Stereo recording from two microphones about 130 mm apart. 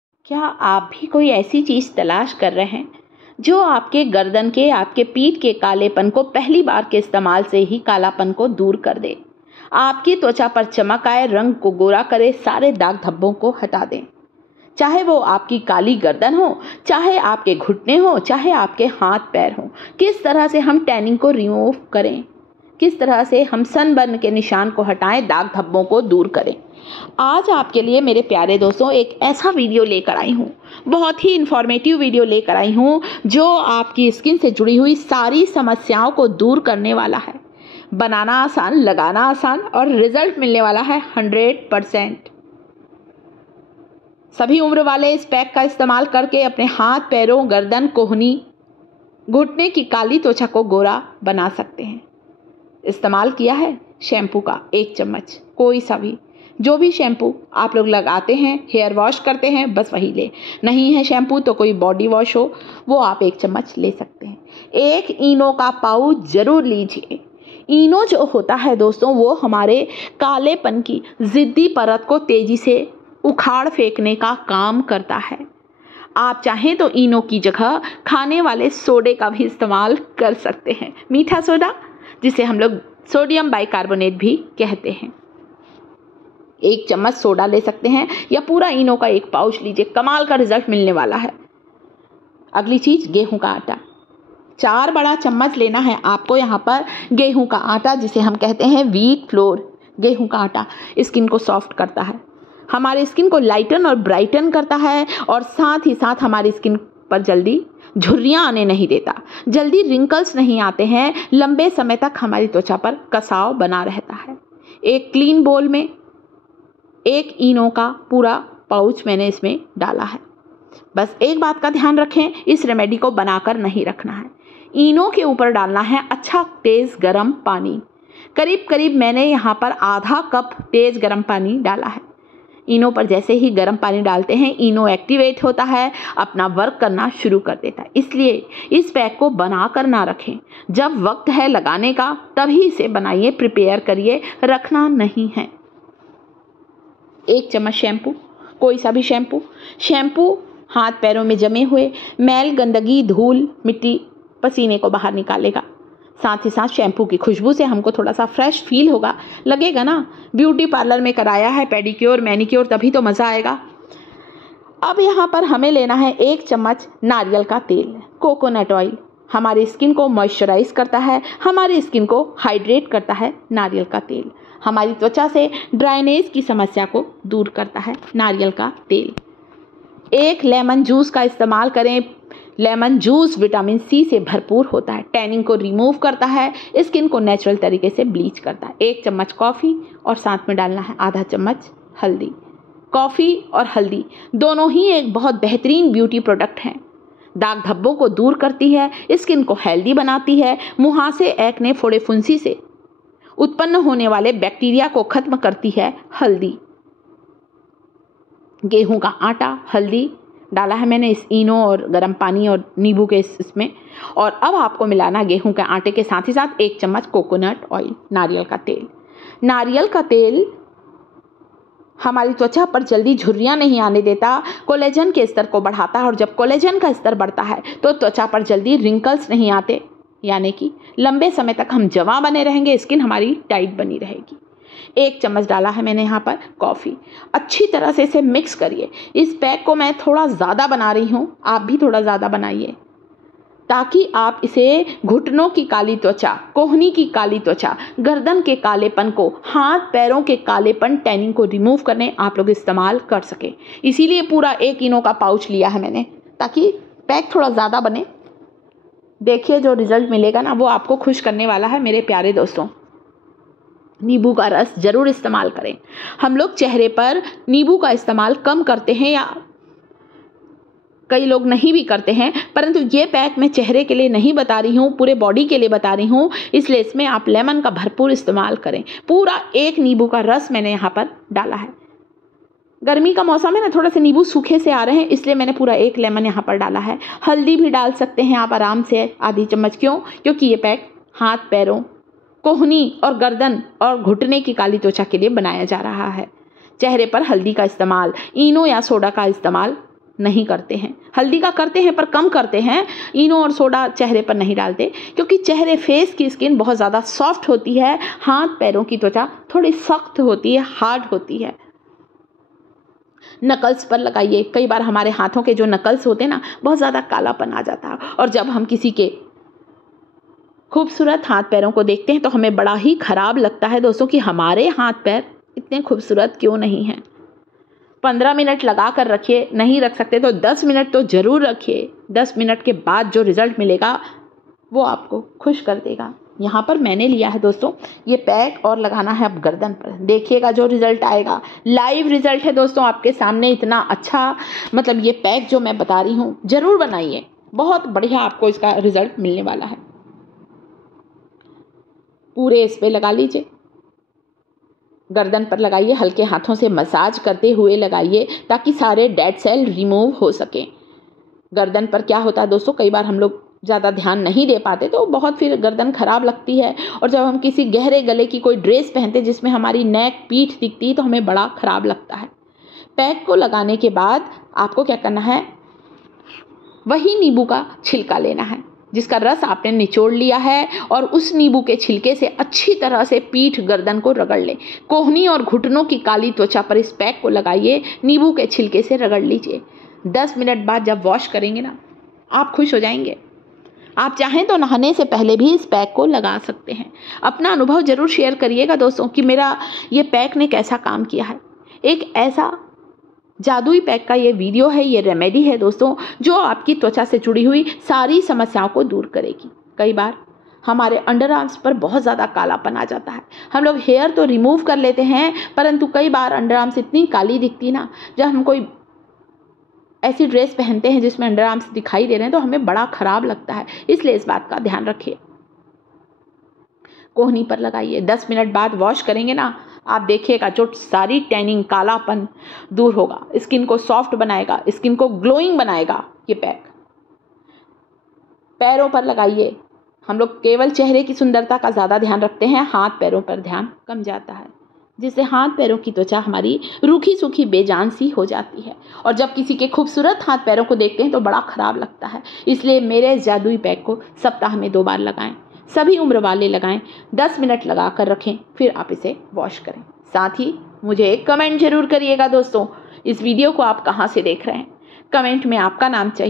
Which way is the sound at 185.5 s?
5° right (ahead or behind).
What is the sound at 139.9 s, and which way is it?
A woman's voice, 15° left (ahead or behind).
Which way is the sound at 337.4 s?
20° left (ahead or behind).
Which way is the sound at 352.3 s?
30° left (ahead or behind).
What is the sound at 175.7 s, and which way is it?
A woman's voice, 45° left (ahead or behind).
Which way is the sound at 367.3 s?
25° left (ahead or behind).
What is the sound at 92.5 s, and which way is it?
A woman's voice, 20° left (ahead or behind).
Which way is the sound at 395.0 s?
30° right (ahead or behind).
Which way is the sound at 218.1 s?
35° left (ahead or behind).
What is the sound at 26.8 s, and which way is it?
A woman's voice, 45° left (ahead or behind).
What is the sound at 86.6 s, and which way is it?
A woman's voice, 30° left (ahead or behind).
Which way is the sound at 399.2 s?
25° left (ahead or behind).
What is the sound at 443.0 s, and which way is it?
A woman's voice, 30° left (ahead or behind).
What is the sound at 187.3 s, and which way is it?
A woman's voice, 10° left (ahead or behind).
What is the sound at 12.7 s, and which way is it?
A woman's voice, 25° left (ahead or behind).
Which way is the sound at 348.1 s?
45° left (ahead or behind).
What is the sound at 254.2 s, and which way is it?
A woman's voice, 10° left (ahead or behind).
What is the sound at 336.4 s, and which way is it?
A woman's voice, 40° left (ahead or behind).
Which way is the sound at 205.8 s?
10° left (ahead or behind).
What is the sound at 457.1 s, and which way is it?
A woman's voice, 15° left (ahead or behind).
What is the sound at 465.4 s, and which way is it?
A woman's voice, 20° left (ahead or behind).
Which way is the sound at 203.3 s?
Centre (ahead or behind).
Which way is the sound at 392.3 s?
30° left (ahead or behind).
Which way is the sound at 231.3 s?
20° left (ahead or behind).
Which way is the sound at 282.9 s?
15° left (ahead or behind).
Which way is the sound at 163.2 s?
25° left (ahead or behind).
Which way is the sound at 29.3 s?
20° left (ahead or behind).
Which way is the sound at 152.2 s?
Centre (ahead or behind).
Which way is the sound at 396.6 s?
10° left (ahead or behind).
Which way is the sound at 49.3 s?
25° left (ahead or behind).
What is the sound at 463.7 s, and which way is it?
A woman's voice, 20° left (ahead or behind).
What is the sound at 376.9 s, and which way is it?
A woman's voice, 20° left (ahead or behind).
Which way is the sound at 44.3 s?
35° left (ahead or behind).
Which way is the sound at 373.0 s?
25° left (ahead or behind).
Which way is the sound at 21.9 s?
25° left (ahead or behind).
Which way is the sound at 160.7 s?
25° left (ahead or behind).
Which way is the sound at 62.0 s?
45° left (ahead or behind).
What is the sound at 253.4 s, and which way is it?
Speech, 65° right (ahead or behind).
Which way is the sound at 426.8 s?
20° left (ahead or behind).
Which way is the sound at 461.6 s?
5° right (ahead or behind).